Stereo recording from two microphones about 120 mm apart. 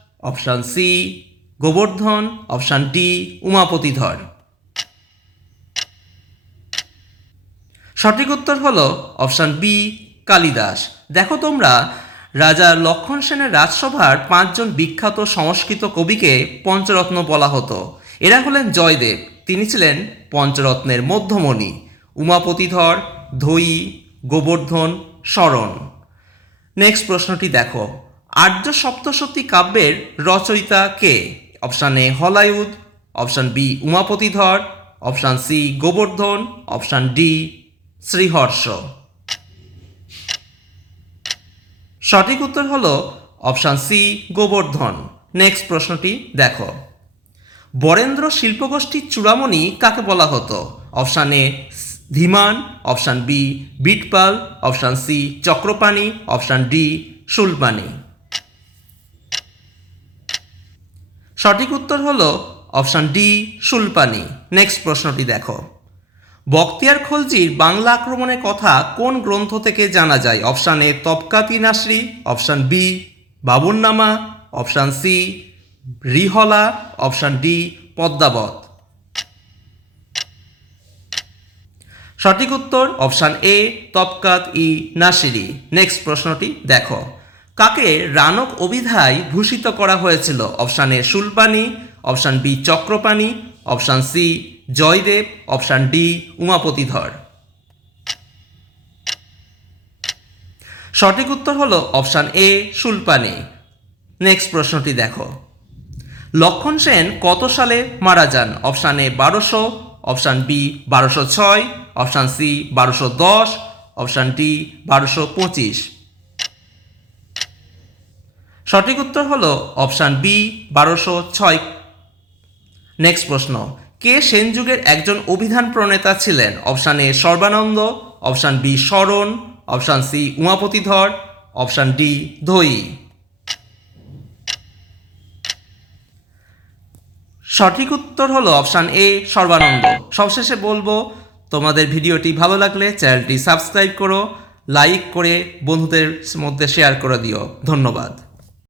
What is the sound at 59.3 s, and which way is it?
Tick-tock, centre (ahead or behind).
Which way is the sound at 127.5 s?
20° right (ahead or behind).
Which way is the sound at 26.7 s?
25° right (ahead or behind).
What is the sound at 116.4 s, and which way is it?
Tick-tock, centre (ahead or behind).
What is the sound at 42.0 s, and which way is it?
A woman's voice, 25° right (ahead or behind).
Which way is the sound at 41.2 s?
Centre (ahead or behind).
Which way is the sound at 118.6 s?
20° right (ahead or behind).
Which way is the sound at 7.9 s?
25° right (ahead or behind).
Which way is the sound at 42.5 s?
25° right (ahead or behind).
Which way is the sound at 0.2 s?
20° right (ahead or behind).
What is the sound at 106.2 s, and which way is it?
A man's voice, 20° right (ahead or behind).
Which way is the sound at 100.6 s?
20° right (ahead or behind).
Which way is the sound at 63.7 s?
25° right (ahead or behind).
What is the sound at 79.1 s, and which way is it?
Tick-tock, centre (ahead or behind).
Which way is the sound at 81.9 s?
25° right (ahead or behind).